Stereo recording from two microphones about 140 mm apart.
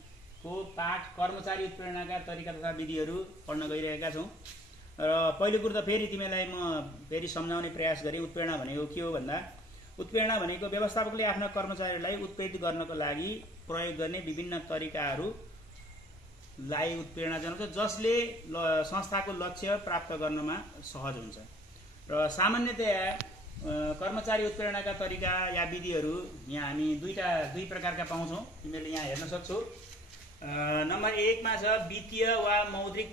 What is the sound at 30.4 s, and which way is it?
Speech, 90° left.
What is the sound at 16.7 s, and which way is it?
A man's voice, 25° left (ahead or behind).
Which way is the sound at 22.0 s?
25° left (ahead or behind).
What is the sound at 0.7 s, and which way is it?
A man's voice, 15° left (ahead or behind).